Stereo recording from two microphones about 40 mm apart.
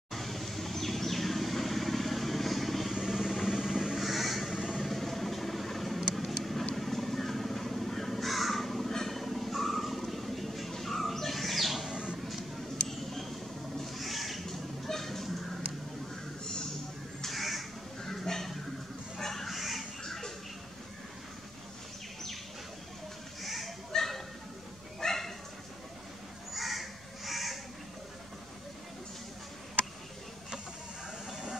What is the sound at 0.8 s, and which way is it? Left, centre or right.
Vehicle, centre.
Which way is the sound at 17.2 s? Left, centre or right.
Centre.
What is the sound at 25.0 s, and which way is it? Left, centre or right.
Bow-wow, centre.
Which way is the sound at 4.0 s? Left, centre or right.
Centre.